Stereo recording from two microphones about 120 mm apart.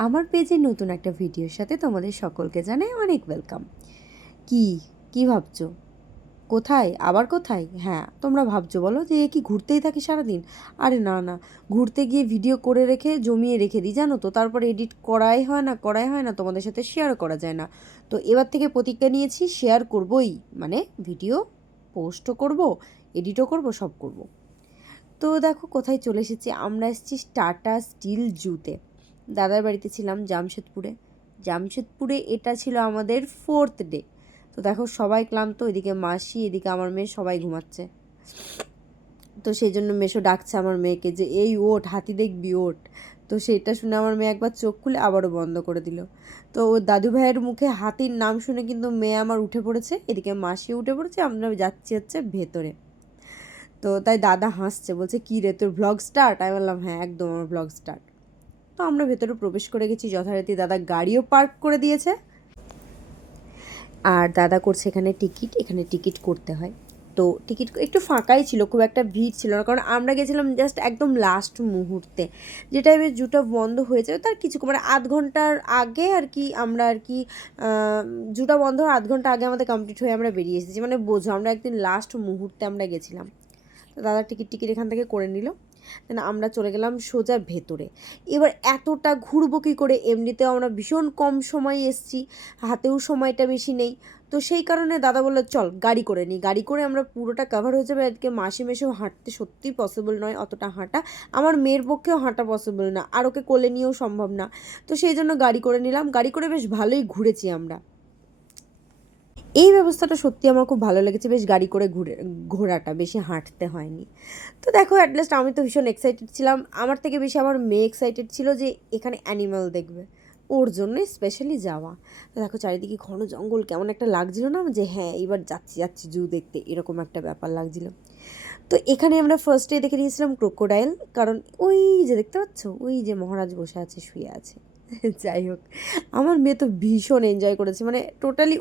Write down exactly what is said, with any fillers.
আমার পেজে নতুন একটা ভিডিওর সাথে তোমাদের সকলকে জানাই অনেক ওয়েলকাম। কি কি ভাবছো? কোথায় আবার কোথায়? হ্যাঁ, তোমরা ভাবছো বলো যে এ কি ঘুরতেই থাকি সারাদিন? আরে না না, ঘুরতে গিয়ে ভিডিও করে রেখে জমিয়ে রেখে দিই জানো তো, তারপর এডিট করাই হয় না করাই হয় না তোমাদের সাথে শেয়ার করা যায় না। তো এবার থেকে প্রতিজ্ঞা নিয়েছি, শেয়ার করবই, মানে ভিডিও পোস্টও করব, এডিটও করব, সব করব। তো দেখো কোথায় চলে এসেছি, আমরা এসেছি টাটা স্টিল জুতে। দাদার বাড়িতে ছিলাম জামশেদপুরে। জামশেদপুরে এটা ছিল আমাদের ফোর্থ ডে। তো দেখো সবাই ক্লান্ত, এদিকে মাসি, এদিকে আমার মেয়ে, সবাই ঘুমাচ্ছে। তো সেই জন্য মেশো ডাকছে আমার মেয়েকে যে এই ওঠ, হাতি দেখবি ওঠ। তো সেটা শুনে আমার মেয়ে একবার চোখ খুলে আবারও বন্ধ করে দিল। তো ও দাদু ভাইয়ের মুখে হাতির নাম শুনে কিন্তু মেয়ে আমার উঠে পড়েছে, এদিকে মাসি উঠে পড়েছে, আমরা যাচ্ছি হচ্ছে ভেতরে। তো তাই দাদা হাসছে, বলছে কী রে তোর ব্লগ স্টার্ট? আমি বললাম হ্যাঁ একদম আমার ব্লগ স্টার্ট। তো আমরা ভেতরে প্রবেশ করে গেছি, যথারীতি দাদা গাড়িও পার্ক করে দিয়েছে। আর দাদা করছে এখানে টিকিট, এখানে টিকিট করতে হয়। তো টিকিট একটু ফাঁকাই ছিল, খুব একটা ভিড় ছিল না, কারণ আমরা গেছিলাম জাস্ট একদম লাস্ট মুহূর্তে, যে টাইমে জুটা বন্ধ হয়ে যাবে তার কিছু মানে আধ ঘন্টার আগে আর কি। আমরা আর কি জুটা বন্ধ হওয়ার আধ ঘন্টা আগে আমাদের কমপ্লিট হয়ে আমরা বেরিয়ে এসেছি, মানে বোঝো আমরা একদিন লাস্ট মুহূর্তে আমরা গেছিলাম। তো দাদা টিকিট টিকিট এখান থেকে করে নিল, দেন আমরা চলে গেলাম সোজা ভেতরে। এবার এতটা ঘুরবো কী করে, এমনিতেও আমরা ভীষণ কম সময় এসেছি, হাতেও সময়টা বেশি নেই। তো সেই কারণে দাদা বললো চল গাড়ি করে নিই, গাড়ি করে আমরা পুরোটা কভার হয়ে যাবে। আজকে মাসে মেশেও হাঁটতে সত্যিই পসিবল নয়, অতটা হাঁটা আমার মেয়ের পক্ষেও হাঁটা পসিবল না, আর ওকে কোলে নিয়েও সম্ভব না। তো সেই জন্য গাড়ি করে নিলাম, গাড়ি করে বেশ ভালোই ঘুরেছি আমরা। এই ব্যবস্থাটা সত্যি আমার খুব ভালো লেগেছে, বেশ গাড়ি করে ঘুরে ঘোরাটা, বেশি হাঁটতে হয়নি। তো দেখো অ্যাটলিস্ট আমি তো ভীষণ এক্সাইটেড ছিলাম, আমার থেকে বেশি আমার মেয়ে এক্সাইটেড ছিল যে এখানে অ্যানিম্যাল দেখবে, ওর জন্যই স্পেশালি যাওয়া। তো দেখো চারিদিকে ঘন জঙ্গল, কেমন একটা লাগছিল না যে হ্যাঁ এবার যাচ্ছি যাচ্ছি জু দেখতে, এরকম একটা ব্যাপার লাগছিল। তো এখানে আমরা ফার্স্টে দেখে নিয়েছিলাম ক্রোকোডাইল, কারণ ওই যে দেখতে পাচ্ছ ওই যে মহারাজ বসে আছে, শুয়ে আছে। যাই হোক, আমার মেয়ে তো ভীষণ এনজয় করেছে, মানে টোটালি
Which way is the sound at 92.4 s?
25° right (ahead or behind).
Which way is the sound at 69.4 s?
25° right (ahead or behind).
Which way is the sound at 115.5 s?
20° right (ahead or behind).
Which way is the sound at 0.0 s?
25° right (ahead or behind).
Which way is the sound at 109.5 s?
35° right (ahead or behind).